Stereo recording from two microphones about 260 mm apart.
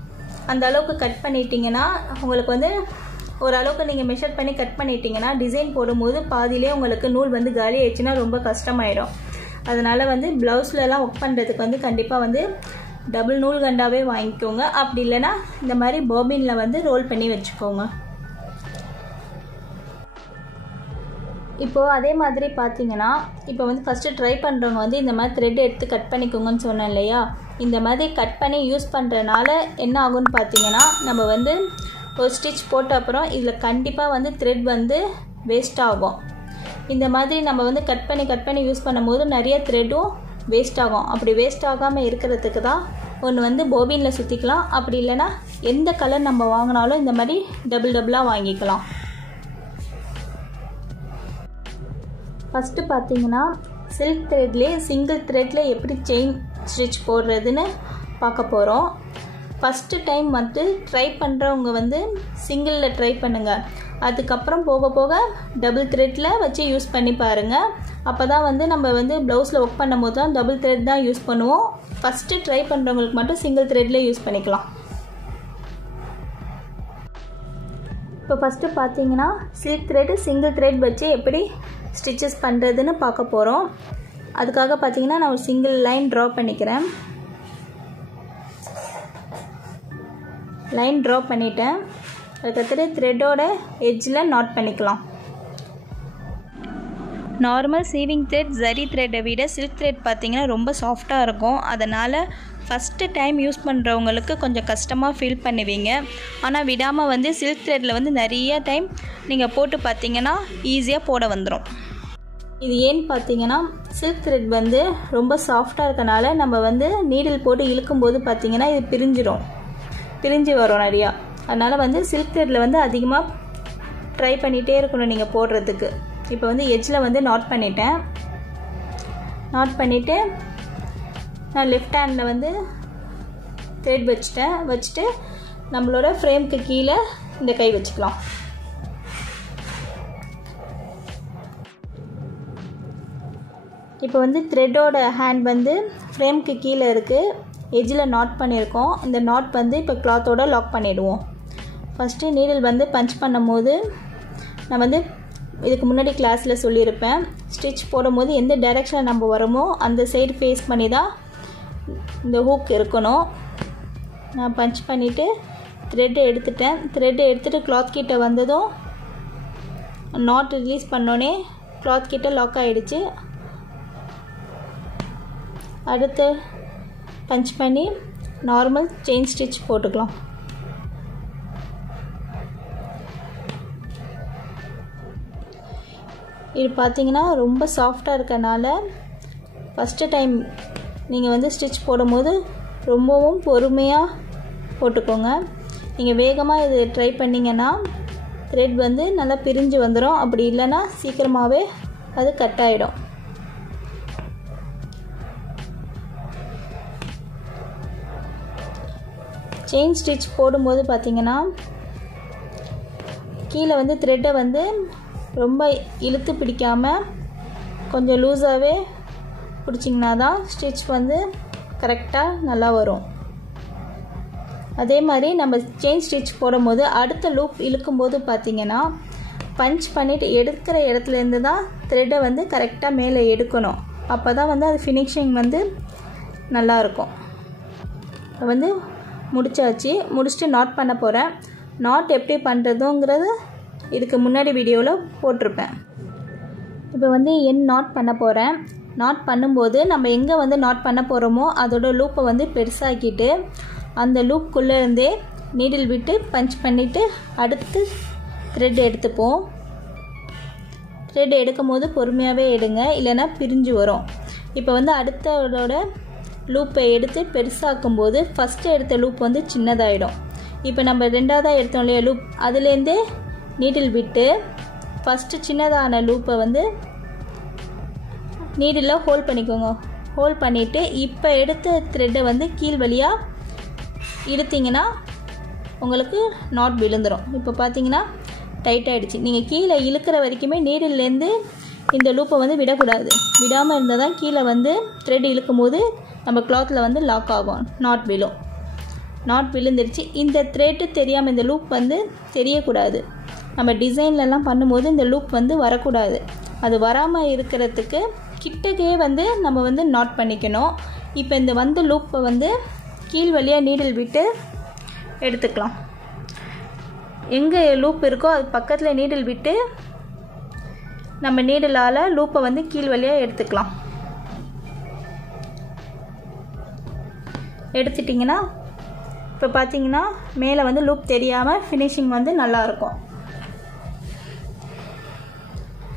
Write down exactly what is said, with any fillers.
அந்த அளவுக்கு கட் பண்ணிட்டீங்கன்னா உங்களுக்கு வந்து ஓரளவுக்கு நீங்கள் மெஷர் பண்ணி கட் பண்ணிட்டீங்கன்னா டிசைன் போடும்போது பாதியிலே உங்களுக்கு நூல் வந்து காலி ஆயிடுச்சுன்னா ரொம்ப கஷ்டமாயிடும். அதனால் வந்து ப்ளவுஸ்லலாம் ஒர்க் பண்ணுறதுக்கு வந்து கண்டிப்பாக வந்து டபுள் நூல் கண்டாவே வாங்கிக்கோங்க. அப்படி இல்லைன்னா இந்த மாதிரி பாபினில் வந்து ரோல் பண்ணி வச்சுக்கோங்க. இப்போது அதே மாதிரி பார்த்தீங்கன்னா இப்போ வந்து ஃபஸ்ட்டு ட்ரை பண்ணுறவங்க வந்து இந்த மாதிரி த்ரெட் எடுத்து கட் பண்ணிக்கோங்கன்னு சொன்னேன் இல்லையா. இந்த மாதிரி கட் பண்ணி யூஸ் பண்ணுறதுனால என்ன ஆகும்னு பார்த்தீங்கன்னா நம்ம வந்து ஒரு ஸ்டிச் போட்ட அப்புறம் இதில் கண்டிப்பாக வந்து த்ரெட் வந்து வேஸ்ட் ஆகும். இந்த மாதிரி நம்ம வந்து கட் பண்ணி கட் பண்ணி யூஸ் பண்ணும்போது நிறைய த்ரெட்டும் வேஸ்ட் ஆகும். அப்படி வேஸ்ட் ஆகாமல் இருக்கிறதுக்கு தான் ஒன்று வந்து பாபினில் சுற்றிக்கலாம். அப்படி இல்லைன்னா எந்த கலர் நம்ம வாங்கினாலும் இந்த மாதிரி டபுள் டபுளாக வாங்கிக்கலாம். ஃபஸ்ட்டு பார்த்தீங்கன்னா சில்க் த்ரெட்லேயே சிங்கிள் த்ரெட்டில் எப்படி செயின் ஸ்டிச் போடுறதுன்னு பார்க்க போகிறோம். ஃபஸ்ட்டு டைம் வந்து ட்ரை பண்ணுறவங்க வந்து சிங்கிளில் ட்ரை பண்ணுங்கள். அதுக்கப்புறம் போக போக டபுள் த்ரெட்டில் வச்சு யூஸ் பண்ணி பாருங்கள். அப்போ தான் வந்து நம்ம வந்து ப்ளவுஸில் ஒர்க் பண்ணும் போது தான் டபுள் த்ரெட் தான் யூஸ் பண்ணுவோம். ஃபஸ்ட்டு ட்ரை பண்ணுறவங்களுக்கு மட்டும் சிங்கிள் த்ரெட்டில் யூஸ் பண்ணிக்கலாம். இப்போ ஃபஸ்ட்டு பார்த்தீங்கன்னா சில்க் த்ரெட்டு சிங்கிள் த்ரெட் வச்சு எப்படி ஸ்டிச்சஸ் பண்ணுறதுன்னு பார்க்க போகிறோம். அதுக்காக பார்த்தீங்கன்னா நான் ஒரு சிங்கிள் லைன் ட்ரா பண்ணிக்கிறேன். லைன் ட்ரா பண்ணிட்டேன். அதுக்கடுத்து த்ரெட்டோட எட்ஜில் நாட் பண்ணிக்கலாம். நார்மல் சீவிங் த்ரெட் ஜரி த்ரெட்டை விட சில்க் த்ரெட் பார்த்திங்கன்னா ரொம்ப சாஃப்டாக இருக்கும். அதனால் ஃபஸ்ட்டு டைம் யூஸ் பண்ணுறவங்களுக்கு கொஞ்சம் கஷ்டமாக ஃபீல் பண்ணுவீங்க. ஆனால் விடாமல் வந்து சில்க் த்ரெட்டில் வந்து நிறைய டைம் நீங்கள் போட்டு பார்த்தீங்கன்னா ஈஸியாக போட வந்துடும். இது ஏன்னு பார்த்தீங்கன்னா சில்க் த்ரெட் வந்து ரொம்ப சாஃப்டாக இருக்கனால நம்ம வந்து நீடில் போட்டு இழுக்கும்போது பார்த்திங்கன்னா இது பிரிஞ்சிடும் பிரிஞ்சு வரும் நிறையா. அதனால் வந்து சில்க் த்ரெட்டில் வந்து அதிகமாக ட்ரை பண்ணிகிட்டே இருக்கணும் நீங்கள் போடுறதுக்கு. இப்போ வந்து எட்ஜில் வந்து நாட் பண்ணிட்டேன். நாட் பண்ணிவிட்டு நான் லெஃப்ட் ஹேண்டில் வந்து த்ரெட் வச்சுட்டேன். வச்சுட்டு நம்மளோட ஃப்ரேம்க்கு கீழே இந்த கை வச்சுக்கலாம். இப்போ வந்து த்ரெட்டோட ஹேண்ட் வந்து ஃப்ரேம்க்கு கீழே இருக்குது. எட்ஜில் நாட் பண்ணியிருக்கோம். இந்த நாட் வந்து இப்போ கிளாத்தோட லாக் பண்ணிவிடுவோம். ஃபஸ்ட்டு நீடில் வந்து பஞ்ச் பண்ணும் போது நான் வந்து இதுக்கு முன்னாடி கிளாஸில் சொல்லியிருப்பேன், ஸ்டிச் போடும்போது எந்த டைரெக்ஷனில் நம்ம வரோமோ அந்த சைடு ஃபேஸ் பண்ணி தான் இந்த ஹூக் இருக்கணும். நான் பஞ்ச் பண்ணிவிட்டு த்ரெட்டை எடுத்துட்டேன். த்ரெட்டை எடுத்துகிட்டு கிளாத் கிட்ட வந்ததும் நாட் ரிலீஸ் பண்ணோன்னே கிளாத் கிட்ட லாக் ஆகிடுச்சு. அடுத்து பஞ்ச் பண்ணி நார்மல் செயின் ஸ்டிச் போட்டுக்கலாம். இது பார்த்தீங்கன்னா ரொம்ப சாஃப்டாக இருக்கனால ஃபஸ்ட்டு டைம் நீங்கள் வந்து ஸ்டிச் போடும்போது ரொம்பவும் பொறுமையாக போட்டுக்கோங்க. நீங்கள் வேகமாக இது ட்ரை பண்ணிங்கன்னா த்ரெட் வந்து நல்லா பிரிஞ்சு வந்துடும். அப்படி இல்லைன்னா சீக்கிரமாகவே அது கட் ஆகிடும். செயின் ஸ்டிச் போடும்போது பார்த்தீங்கன்னா கீழே வந்து த்ரெட்டை வந்து ரொம்ப இழுத்து பிடிக்காமல் கொஞ்சம் லூஸாகவே பிடிச்சிங்கன்னா தான் ஸ்டிச் வந்து கரெக்டாக நல்லா வரும். அதே மாதிரி நம்ம செயின் ஸ்டிச் போடும்போது அடுத்த லூப் இழுக்கும்போது பார்த்திங்கன்னா பஞ்ச் பண்ணிவிட்டு எடுக்கிற இடத்துலேருந்து தான் த்ரெட்டை வந்து கரெக்டாக மேலே எடுக்கணும். அப்போ தான் வந்து அது ஃபினிஷிங் வந்து நல்லாயிருக்கும். வந்து முடிச்சாச்சு. முடிச்சுட்டு நாட் பண்ண போகிறேன். நாட் எப்படி பண்ணுறதுங்கிறது இதுக்கு முன்னாடி வீடியோவில் போட்டிருப்பேன். இப்போ வந்து என் நாட் பண்ண போகிறேன். நாட் பண்ணும்போது நம்ம எங்கே வந்து நாட் பண்ண போகிறோமோ அதோட லூப்பை வந்து பெருசாக்கிட்டு அந்த லூப்புக்குள்ளே இருந்தே நீடில் விட்டு பஞ்ச் பண்ணிவிட்டு அடுத்து த்ரெட் எடுத்துப்போம். த்ரெட் எடுக்கும் போது பொறுமையாகவே எடுங்க, இல்லைன்னா பிரிஞ்சு வரும். இப்போ வந்து அடுத்ததோட லூப்பை எடுத்து பெருசாக்கும் போது ஃபஸ்ட்டு எடுத்த லூப் வந்து சின்னதாகிடும். இப்போ நம்ம ரெண்டாவதாக எடுத்தோம் இல்லையா லூப், அதுலேருந்தே நீடில் விட்டு ஃபஸ்ட்டு சின்னதான லூப்பை வந்து நீடில் ஹோல்ட் பண்ணிக்கோங்க. ஹோல்ட் பண்ணிவிட்டு இப்போ எடுத்த த்ரெட்டை வந்து கீழ் வழியாக இழுத்திங்கன்னா உங்களுக்கு நாட் விழுந்துடும். இப்போ பார்த்தீங்கன்னா டைட் ஆகிடுச்சு. நீங்கள் கீழே இழுக்கிற வரைக்குமே நீடில்லேருந்து இந்த லூப்பை வந்து விடக்கூடாது. விடாமல் இருந்தால் தான் கீழே வந்து த்ரெட் இழுக்கும் போது நம்ம கிளாத்தில் வந்து லாக் ஆகும், நாட் விழும். நாட் விழுந்துருச்சு. இந்த த்ரெட்டு தெரியாமல் இந்த லூப் வந்து தெரியக்கூடாது. நம்ம டிசைன்லலாம் பண்ணும்போது இந்த லூப் வந்து வரக்கூடாது. அது வராமல் இருக்கிறதுக்கு கிட்டக்கே வந்து நம்ம வந்து நாட் பண்ணிக்கணும். இப்போ இந்த வந்து லூப்பை வந்து கீழ் வழியாக நீடில் விட்டு எடுத்துக்கலாம். எங்கே லூப் இருக்கோ அது பக்கத்தில் நீடில் விட்டு நம்ம நீடிலால் லூப்பை வந்து கீழ் வழியாக எடுத்துக்கலாம். எடுத்துட்டிங்கன்னா இப்போ பார்த்தீங்கன்னா மேலே வந்து லூப் தெரியாமல் ஃபினிஷிங் வந்து நல்லாயிருக்கும்.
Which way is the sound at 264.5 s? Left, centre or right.
Centre.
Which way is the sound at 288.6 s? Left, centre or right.
Centre.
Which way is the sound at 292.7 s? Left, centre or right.
Centre.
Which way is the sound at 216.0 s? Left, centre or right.
Centre.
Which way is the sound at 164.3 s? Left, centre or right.
Centre.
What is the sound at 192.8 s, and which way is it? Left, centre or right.
A woman's voice, centre.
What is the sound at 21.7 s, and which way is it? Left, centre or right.
A woman's voice, centre.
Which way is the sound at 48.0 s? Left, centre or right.
Centre.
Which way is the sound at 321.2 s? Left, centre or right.
Centre.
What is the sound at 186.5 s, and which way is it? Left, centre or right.
A woman's voice, centre.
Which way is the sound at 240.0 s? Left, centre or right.
Centre.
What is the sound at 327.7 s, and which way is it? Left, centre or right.
A woman's voice, centre.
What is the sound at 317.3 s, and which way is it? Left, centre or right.
A woman's voice, centre.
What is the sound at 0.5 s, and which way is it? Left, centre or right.
A woman's voice, centre.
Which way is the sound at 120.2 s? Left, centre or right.
Centre.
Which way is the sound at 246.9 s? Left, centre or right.
Centre.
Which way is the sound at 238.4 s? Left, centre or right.
Centre.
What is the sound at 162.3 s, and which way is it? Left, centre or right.
A woman's voice, centre.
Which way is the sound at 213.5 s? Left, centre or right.
Centre.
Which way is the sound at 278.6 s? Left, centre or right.
Centre.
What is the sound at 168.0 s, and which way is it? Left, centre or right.
A woman's voice, centre.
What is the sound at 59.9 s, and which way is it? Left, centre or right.
A woman's voice, centre.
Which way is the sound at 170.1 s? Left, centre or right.
Centre.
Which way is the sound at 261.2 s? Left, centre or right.
Centre.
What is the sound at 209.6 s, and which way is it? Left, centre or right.
A woman's voice, centre.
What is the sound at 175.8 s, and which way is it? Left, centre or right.
A woman's voice, centre.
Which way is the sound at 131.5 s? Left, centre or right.
Centre.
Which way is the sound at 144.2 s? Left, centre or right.
Centre.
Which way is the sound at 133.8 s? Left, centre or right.
Centre.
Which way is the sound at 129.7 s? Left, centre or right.
Centre.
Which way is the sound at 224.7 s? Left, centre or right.
Centre.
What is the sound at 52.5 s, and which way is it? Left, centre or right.
A woman's voice, centre.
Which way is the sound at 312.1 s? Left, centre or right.
Centre.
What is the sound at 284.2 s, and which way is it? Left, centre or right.
A woman's voice, centre.